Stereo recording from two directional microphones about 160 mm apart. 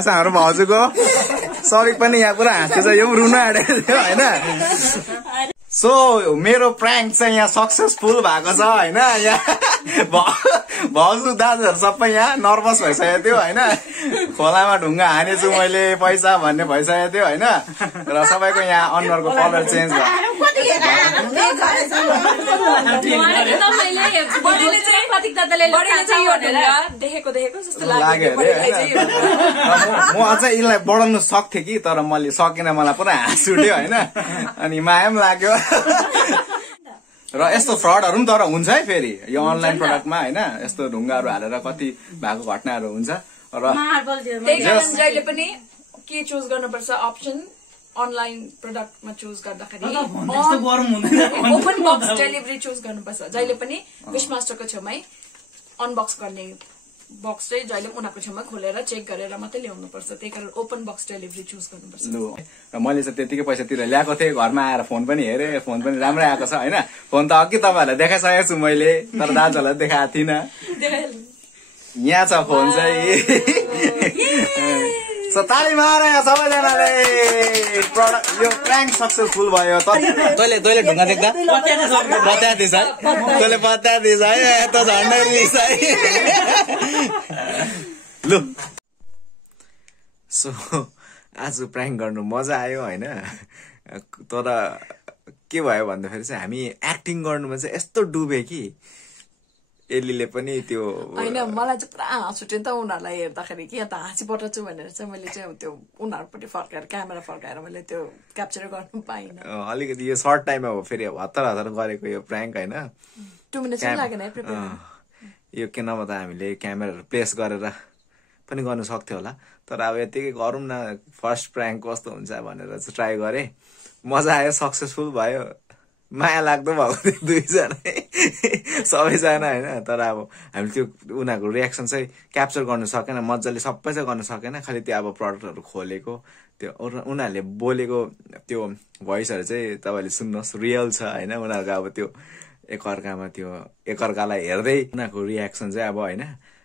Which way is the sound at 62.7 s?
Centre (ahead or behind).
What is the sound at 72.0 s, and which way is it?
Speech, 5° left (ahead or behind).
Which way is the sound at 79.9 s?
90° right.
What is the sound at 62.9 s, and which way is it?
Speech, 5° left (ahead or behind).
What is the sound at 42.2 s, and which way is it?
Speech, 5° left (ahead or behind).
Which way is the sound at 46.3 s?
35° right (ahead or behind).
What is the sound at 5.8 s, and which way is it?
Speech, 5° left (ahead or behind).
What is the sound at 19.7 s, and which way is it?
Speech, 15° left (ahead or behind).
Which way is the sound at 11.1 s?
5° right (ahead or behind).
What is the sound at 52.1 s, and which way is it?
Speech, 30° right (ahead or behind).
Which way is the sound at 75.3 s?
15° left (ahead or behind).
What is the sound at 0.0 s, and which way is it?
A man's voice, 15° right (ahead or behind).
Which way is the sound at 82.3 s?
85° right.